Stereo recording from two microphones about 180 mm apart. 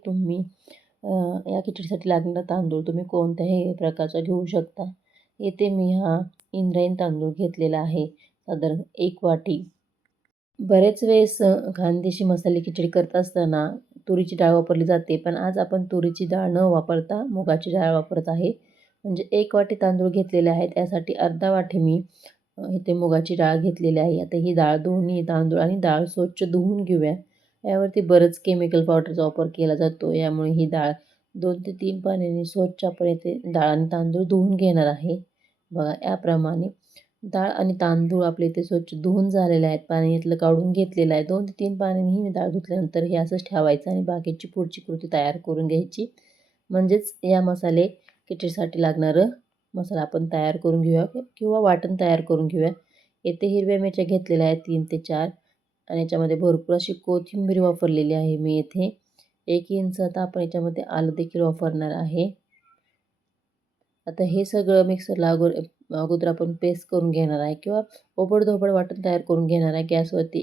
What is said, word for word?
तुम्ही या खिचडीसाठी लागणारा तांदूळ तुम्ही कोणत्याही प्रकारचा घेऊ शकता। येथे मी हा इंद्रायणी तांदूळ घेतलेला आहे, साधारण एक वाटी। बरेच वेळेस खानदेशी मसाले खिचडी करत असताना तुरीची डाळ वापरली जाते, पण आज आपण तुरीची डाळ न वापरता मुगाची डाळ वापरत आहे। म्हणजे एक वाटी तांदूळ घेतलेले आहे, त्यासाठी अर्धा वाटी मी इथे मुगाची डाळ घेतलेली आहे। आता ही डाळ दोन्ही तांदूळ आणि डाळ स्वच्छ धुवून घेऊया। यावरती बरंच केमिकल पावडरचा वापर केला जातो, यामुळे ही डाळ दोन ते तीन पाण्याने स्वच्छ आपण इथे डाळ आणि तांदूळ धुवून घेणार आहे। बघा याप्रमाणे डाळ आणि तांदूळ आपले इथे स्वच्छ धुवून झालेले आहेत, पाणी यातलं काढून घेतलेलं आहे। दोन ते तीन पाण्याने ही डाळ धुतल्यानंतर हे असंच ठेवायचं आणि बाकीची पुढची कृती तयार करून घ्यायची। म्हणजेच या मसाले खिचडीसाठी लागणारं मसाला आपण तयार करून घेऊया किंवा वाटण तयार करून घेऊया। येथे हिरव्या मिरच्या घेतलेल्या आहेत तीन ते चार आणि याच्यामध्ये भरपूर अशी कोथिंबीर वापरलेली आहे मी येथे। एक इंच आता आपण याच्यामध्ये आलं देखील वापरणार आहे। आता हे सगळं मिक्सरला अगोदर अगोदर आपण पेस्ट करून घेणार आहे किंवा ओबडधोबड वाटण तयार करून घेणार आहे। गॅसवरती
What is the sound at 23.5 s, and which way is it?
A woman's voice, 5° right (ahead or behind).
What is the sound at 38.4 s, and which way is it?
A woman's voice, centre (ahead or behind).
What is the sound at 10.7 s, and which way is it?
A woman's voice, 10° right (ahead or behind).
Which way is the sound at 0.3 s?
5° right (ahead or behind).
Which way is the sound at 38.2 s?
20° left (ahead or behind).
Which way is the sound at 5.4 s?
10° right (ahead or behind).